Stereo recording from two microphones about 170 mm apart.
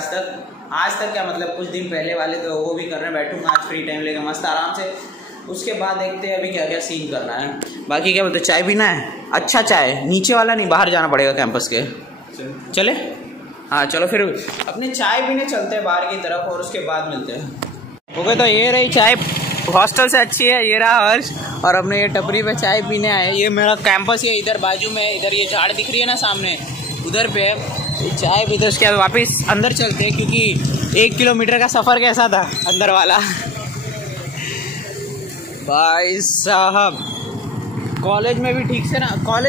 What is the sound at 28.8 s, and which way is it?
Speech, 10° left (ahead or behind).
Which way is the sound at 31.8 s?
25° left (ahead or behind).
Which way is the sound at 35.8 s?
25° left (ahead or behind).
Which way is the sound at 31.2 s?
55° left (ahead or behind).